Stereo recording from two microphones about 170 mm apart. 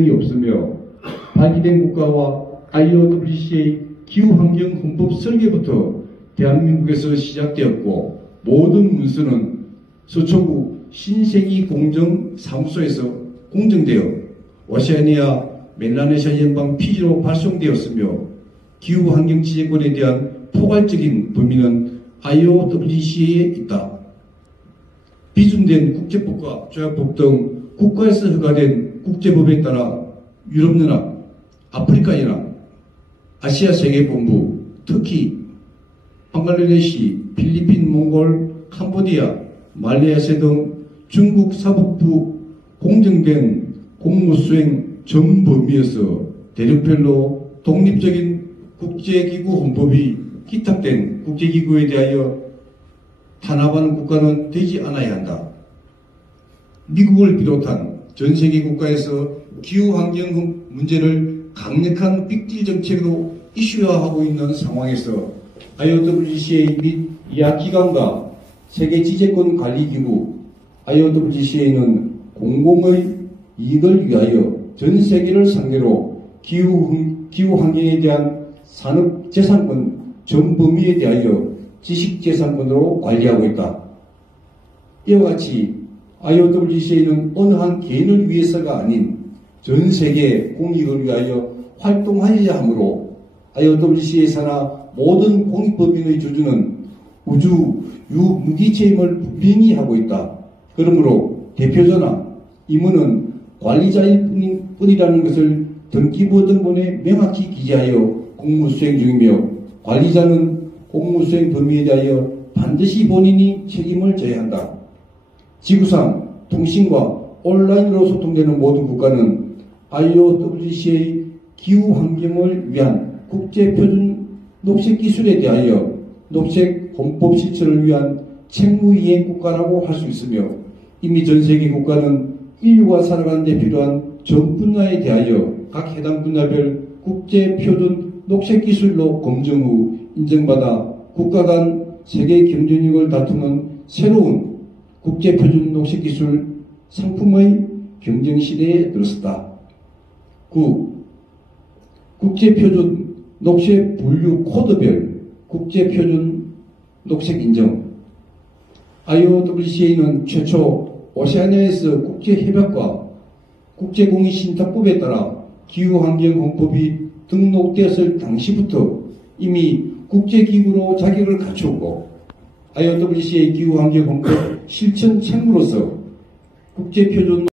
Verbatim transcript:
없으며 파기된 국가와 아이오더블유씨의 기후환경 헌법 설계부터 대한민국에서 시작되었고 모든 문서는 서초구 신생이 공정 사무소에서 공정되어 오세아니아 멜라네시아 연방 피지로 발송되었으며 기후환경지재권에 대한 포괄적인 범위는 아이오더블유씨에 있다. 비준된 국제법과 조약법 등 국가에서 허가된 국제법에 따라 유럽연합, 아프리카연합, 아시아세계본부, 터키, 방글라데시, 필리핀, 몽골, 캄보디아, 말레이시아 등 중국 사법부 공정된 공무수행 전 범위에서 대륙별로 독립적인 국제기구 헌법이 기탁된 국제기구에 대하여 탄압하는 국가는 되지 않아야 한다. 미국을 비롯한 전세계 국가에서 기후환경 문제를 강력한 빅딜 정책으로 이슈화하고 있는 상황에서 아이오더블유씨에이 및 이하 기관과 세계 지재권 관리기구 아이오더블유씨에이는 공공의 이익을 위하여 전 세계를 상대로 기후, 기후환경에 대한 산업재산권 전 범위에 대하여 지식재산권으로 관리하고 있다. 이와 같이 아이오더블유씨에이는 어느 한 개인을 위해서가 아닌 전 세계 공익을 위하여 활동하여야 하므로 아이오더블유씨에이 산하 모든 공익법인의 주주는 우주 유무기체임을 분명히 하고 있다. 그러므로 대표자나 임원은 관리자일 뿐이라는 것을 등기부 등본에 명확히 기재하여 공무수행 중이며 관리자는 공무수행 범위에 대하여 반드시 본인이 책임을 져야 한다. 지구상 통신과 온라인으로 소통되는 모든 국가는 아이오더블유씨에이 기후환경을 위한 국제표준 녹색기술에 대하여 녹색 헌법 실천을 위한 책무이행 국가라고 할 수 있으며 이미 전세계 국가는 인류가 살아가는 데 필요한 전 분야에 대하여 각 해당 분야별 국제표준 녹색기술로 검증 후 인정받아 국가 간 세계 경쟁력을 다투는 새로운 국제표준 녹색기술 상품의 경쟁시대에 들었다. 구. 국제표준 녹색 분류 코드별 국제표준 녹색 인정. 아이오더블유씨에이는 최초 오세아니아에서 국제협약과 국제공익신탁법에 따라 기후환경헌법이 등록되었을 당시부터 이미 국제기구로 자격을 갖추었고 아이오더블유씨에이 기후환경헌법 실천 책무로서 국제표준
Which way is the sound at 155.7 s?
65° right (ahead or behind).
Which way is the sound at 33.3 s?
Centre (ahead or behind).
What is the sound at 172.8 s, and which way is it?
A man's voice, 70° right (ahead or behind).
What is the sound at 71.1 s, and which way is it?
A man's voice, 15° right (ahead or behind).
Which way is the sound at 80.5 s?
15° right (ahead or behind).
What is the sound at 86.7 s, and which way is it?
A man's voice, 15° right (ahead or behind).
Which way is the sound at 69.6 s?
15° right (ahead or behind).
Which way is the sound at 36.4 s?
Centre (ahead or behind).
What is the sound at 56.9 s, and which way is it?
A man's voice, centre (ahead or behind).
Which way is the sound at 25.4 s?
Centre (ahead or behind).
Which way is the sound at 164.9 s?
65° right (ahead or behind).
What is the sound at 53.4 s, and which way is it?
A man's voice, 5° left (ahead or behind).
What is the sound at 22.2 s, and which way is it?
Music, centre (ahead or behind).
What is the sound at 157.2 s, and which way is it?
A man's voice, 65° right (ahead or behind).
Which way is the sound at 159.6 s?
65° right (ahead or behind).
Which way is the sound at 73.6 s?
15° right (ahead or behind).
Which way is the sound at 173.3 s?
15° right (ahead or behind).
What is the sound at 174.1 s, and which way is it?
A man's voice, centre (ahead or behind).